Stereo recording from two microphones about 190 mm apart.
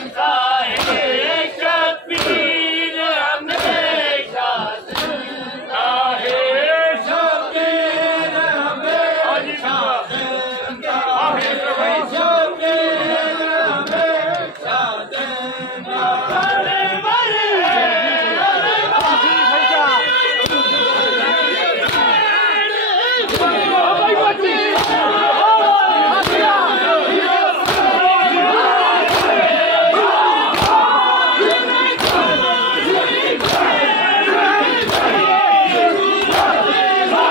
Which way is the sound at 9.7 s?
25° right (ahead or behind).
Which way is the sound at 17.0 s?
15° left (ahead or behind).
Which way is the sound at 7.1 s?
25° right (ahead or behind).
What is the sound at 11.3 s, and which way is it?
Chant, 25° right (ahead or behind).